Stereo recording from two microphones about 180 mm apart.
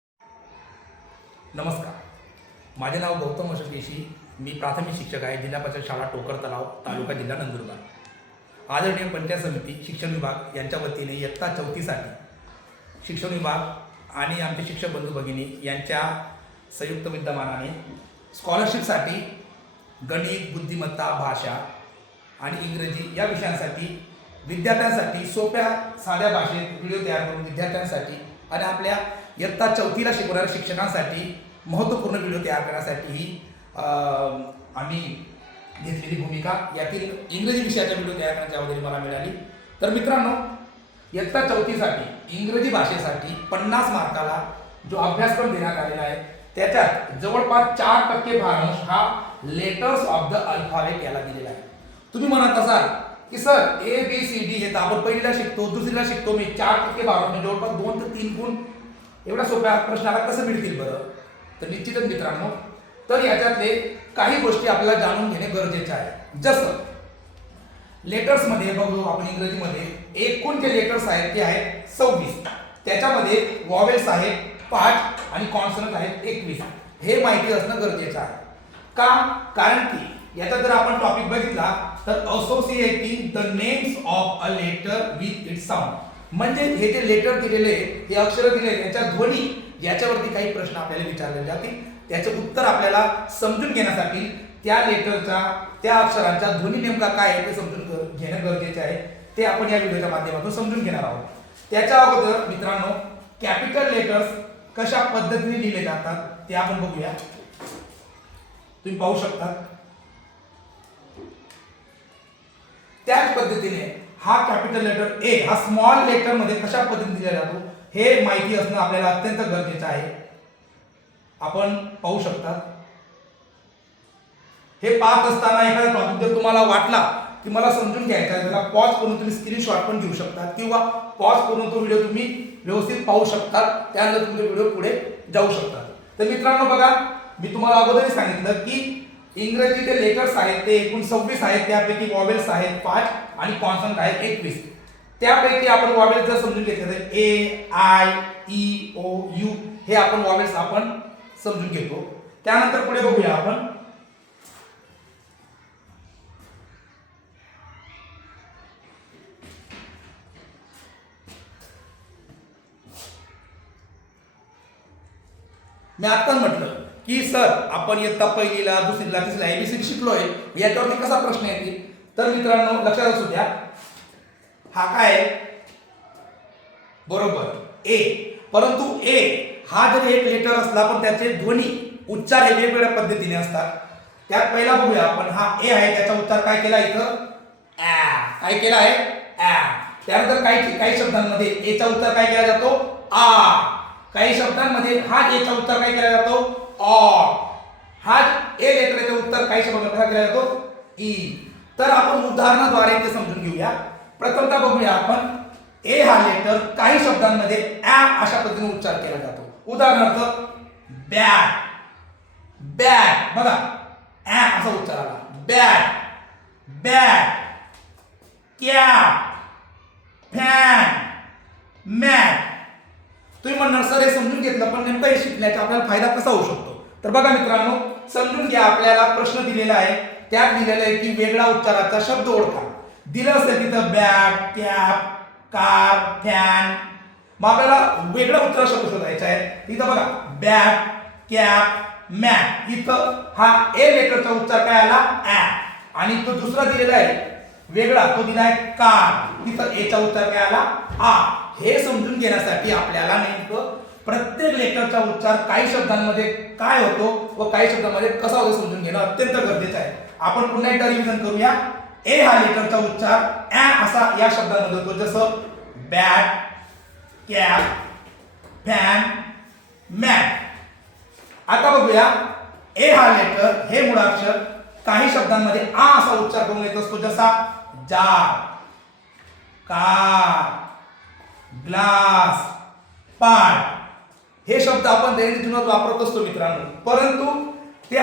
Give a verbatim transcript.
नमस्कार, माझे नाव गौतम अशोक देशी. मी प्राथमिक शिक्षक आहे, जिल्हा परिषद शाळा टोकर तलाव, तालुका जिल्हा नंदुरबार. आदरणीय पंचायत समिती शिक्षण विभाग यांच्या वतीने इयत्ता चौथीसाठी शिक्षण विभाग आणि आमचे शिक्षक बंधू भगिनी यांच्या संयुक्त विद्यमानाने स्कॉलरशिपसाठी गणित, बुद्धिमत्ता, भाषा आणि इंग्रजी या विषयांसाठी विद्यार्थ्यांसाठी सोप्या साध्या भाषेत व्हिडिओ तयार करून विद्यार्थ्यांसाठी आणि आपल्या इयत्ता चौथीला शिकवणाऱ्या शिक्षकांसाठी महत्त्वपूर्ण व्हिडिओ तयार करण्यासाठी ही आम्ही घेतलेली भूमिका. यातील इंग्रजी विषयाचा व्हिडिओ तयार करण्याची जबाबदारी मला मिळाली. तर मित्रांनो, इयत्ता चौथीसाठी इंग्रजी भाषेसाठी पन्नास मार्काला जो अभ्यासक्रम देण्यात आलेला आहे त्याच्यात जवळपास चार टक्के भारांश हा लेटर्स ऑफ द अल्फाबेट याला दिलेला आहे. तुम्ही म्हणत असाल की sir A B C D हे तर आपण पहिलीला शिकतो, दुसरीला शिकतो, मी चार टक्के भारांश जवळपास दोन ते तीन गुण एवढ्या सोप्या प्रश्नाला कसं मिळतील बरं? तर निश्चितच मित्रांनो, तर याच्यातले काही गोष्टी आपल्याला जाणून घेणे गरजेचे आहे. जसं लेटर्समध्ये बघू आपण इंग्रजीमध्ये एकूण जे लेटर्स आहेत ते आहेत सव्वीस. त्याच्यामध्ये वॉवेल्स आहेत पाच आणि कॉन्सनंट आहेत एकवीस. हे माहिती असणं गरजेचं आहे. का? कारण की याचा जर आपण टॉपिक बघितला तर associating the names of a letter with its sound, म्हणजे हे जे लेटर दिलेले हे अक्षर दिले याच्या ध्वनी याच्यावरती काही प्रश्न आपल्याला विचारले जातील. त्याचे उत्तर आपल्याला समजून घेण्यासाठी त्या लेटरचा त्या अक्षरांचा ध्वनी नेमका काय आहे ते समजून घेणं गरजेचे आहे. ते आपण या व्हिडिओच्या माध्यमातून समजून घेणार आहोत. त्याच्या अगोदर मित्रांनो, कॅपिटल लेटर्स कशा पद्धतीने लिहिले जातात ते आपण बघूया. तुम्ही पाहू शकता त्याच पद्धतीने हा कॅपिटल लेटर ए हा स्मॉल लेटर मध्ये कशा पद्धतीने दिला जातो हे माहिती असणं आपल्याला अत्यंत गरजेचं आहे. आपण पाहू शकता हे पाहत असताना एखादा टॉपिक जर तुम्हाला वाटला की मला समजून घ्यायचा आहे, त्याला पॉज करून तुम्ही स्क्रीनशॉट पण घेऊ शकता किंवा पॉज करून तो व्हिडिओ तुम्ही व्यवस्थित पाहू शकता. त्यानंतर तुमचे व्हिडिओ पुढे जाऊ शकतात. तर मित्रांनो बघा, मी तुम्हाला अगोदरच सांगितलं की इंग्रजी जे लेटर्स आहेत ते एकूण सव्वीस आहेत. त्यापैकी वॉवेल्स आहेत पाच आणि कॉन्सनंट आहेत एकवीस. त्यापैकी आपण वॉवेल्स जर समजून घेतले तर ए, आय, ई, ओ, यू हे आपण वॉवेल्स आपण समजून घेतो. त्यानंतर पुढे बघूया आपण मी आता म्हटलं की सर आपण इयत्ता पहिलीला, दुसरीला, तिसरीला एबीसीडी शिकलोय, याच्यावरती कसा प्रश्न येतील? तर मित्रांनो लक्षात असू द्या, हा काय बरोबर ए, परंतु ए हा जर एक लेटर असला पण त्याचे ध्वनी उच्चार हे वेगवेगळ्या पद्धतीने असतात. त्यात पहिला बघूया आपण, हा ए आहे त्याचा उच्चार काय केला इथं ॲ, काय केला आहे ॲ. त्यानंतर काही काही शब्दांमध्ये एचा उच्चार काय केला जातो आ, काही शब्दांमध्ये हा एचा उच्चार काय केला जातो ऑ. हा ए लेटरचा उत्तर काही शब्दांमध्ये काय केला जातो ई. तर आपण उदाहरणाद्वारे ते समजून घेऊया. प्रथमतः बघूया आपण, ए हा लेटर काही शब्दांमध्ये ॲ अशा पद्धतीने उच्चार केला जातो. उदाहरणार्थ बॅट, बॅट बघा ॲ असा उच्चार आला. Bat, bat, cap, fan, mat. तुम्ही म्हणणार सर हे समजून घेतलं पण नेमकं हे शिकण्याचा आपल्याला फायदा कसा होऊ शकतो? तर बघा मित्रांनो, समजून घ्या. आपल्याला प्रश्न दिलेला आहे, त्यात दिलेलं आहे की वेगळा उच्चाराचा शब्द ओळखा. दिलं असेल तिथं बॅट, कॅप, कार, फॅन. मग आपल्याला वेगळा उच्चार शब्द शोधायचा आहे. तिथं बघा बॅट, कॅप, मॅट. इथं हा ए लेटरचा उच्चार काय आला ॲ, आणि तो दुसरा दिलेला आहे वेगळा, तो दिला आहे कार. तिथं एचा उच्चार काय आला आ. हे समजून घेण्यासाठी आपल्याला नेमकं प्रत्येक लेटरचा उच्चार काही शब्दांमध्ये काय होतो व काही शब्दांमध्ये कसा होतो समजून घेणं अत्यंत गरजेचं आहे. आपण पुन्हा एकदा रिव्हिजन करूया. ए हा लेटरचा उच्चार ॲ असा या शब्दांमध्ये होतो, जसं बॅट, कॅप, फॅन, मॅट. आता बघूया, ए हा लेटर हे मूळाक्षर काही शब्दांमध्ये आ असा उच्चार करून येत असतो, जसा जार, कार, ग्लास, पाट. हे शब्द आपण दैनंदिन जीवनात वापरत असतो मित्रांनो, परंतु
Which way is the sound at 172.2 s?
20° left (ahead or behind).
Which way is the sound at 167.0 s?
10° left (ahead or behind).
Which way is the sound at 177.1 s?
25° left (ahead or behind).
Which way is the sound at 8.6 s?
10° left (ahead or behind).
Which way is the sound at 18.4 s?
20° left (ahead or behind).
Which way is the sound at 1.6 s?
15° left (ahead or behind).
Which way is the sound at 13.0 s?
15° left (ahead or behind).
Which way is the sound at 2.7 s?
15° left (ahead or behind).